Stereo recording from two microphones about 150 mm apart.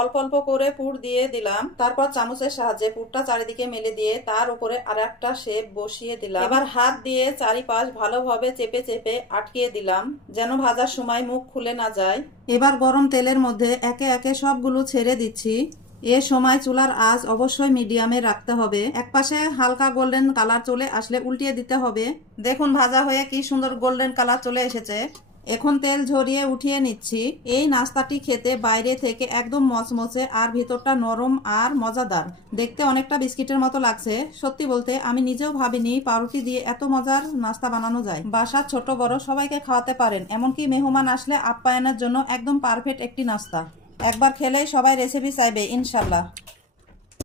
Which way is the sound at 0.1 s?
40° left (ahead or behind).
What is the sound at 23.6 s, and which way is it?
Speech, 20° left (ahead or behind).